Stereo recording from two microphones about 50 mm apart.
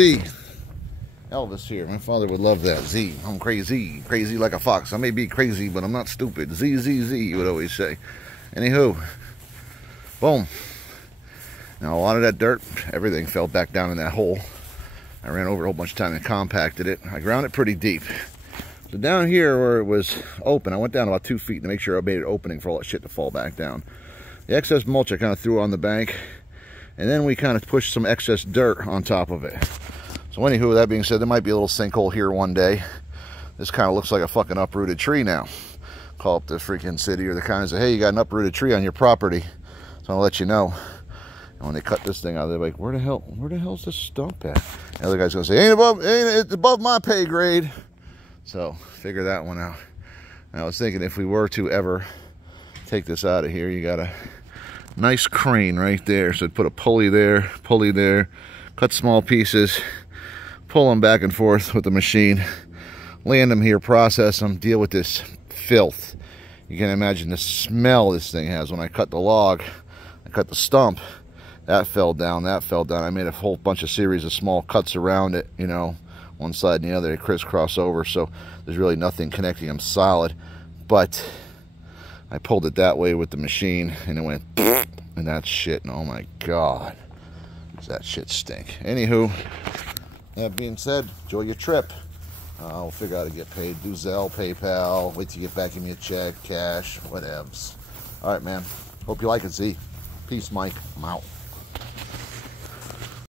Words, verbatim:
Elvis here. My father would love that. Z. I'm crazy. Crazy like a fox. I may be crazy, but I'm not stupid. Z, Z, Z, you would always say. Anywho. Boom. Now, a lot of that dirt, everything fell back down in that hole. I ran over a whole bunch of time and compacted it. I ground it pretty deep. So down here where it was open, I went down about two feet to make sure I made an opening for all that shit to fall back down. The excess mulch I kind of threw on the bank. And then we kind of pushed some excess dirt on top of it. So anywho, with that being said, there might be a little sinkhole here one day. This kind of looks like a fucking uprooted tree now. Call up the freaking city or the kind of say, hey, you got an uprooted tree on your property. So I'll let you know. And when they cut this thing out, they're like, where the hell, where the hell's this stump at? The other guy's gonna say, ain't above, ain't it's above my pay grade. So figure that one out. And I was thinking if we were to ever take this out of here, you gotta nice crane right there. So put a pulley there, pulley there, cut small pieces, pull them back and forth with the machine, land them here, process them, deal with this filth. You can imagine the smell this thing has. When I cut the log, I cut the stump, that fell down, that fell down. I made a whole bunch of series of small cuts around it, you know, one side and the other, they crisscross over, so there's really nothing connecting them solid. But I pulled it that way with the machine, and it went, and that shit, and oh my God, does that shit stink. Anywho, that being said, enjoy your trip. Uh, I'll figure out how to get paid. Do Zelle, PayPal, wait till you get back, give me a check, cash, whatevs. All right, man. Hope you like it, Z. Peace, Mike. I'm out.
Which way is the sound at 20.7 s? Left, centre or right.
Left.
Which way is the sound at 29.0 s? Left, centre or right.
Left.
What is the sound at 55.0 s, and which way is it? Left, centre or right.
Speech, right.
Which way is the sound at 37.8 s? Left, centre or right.
Centre.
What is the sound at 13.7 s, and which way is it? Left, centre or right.
Speech, left.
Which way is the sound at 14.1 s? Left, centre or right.
Left.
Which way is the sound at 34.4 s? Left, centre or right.
Centre.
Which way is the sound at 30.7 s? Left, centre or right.
Centre.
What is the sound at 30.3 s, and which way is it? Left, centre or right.
Speech, left.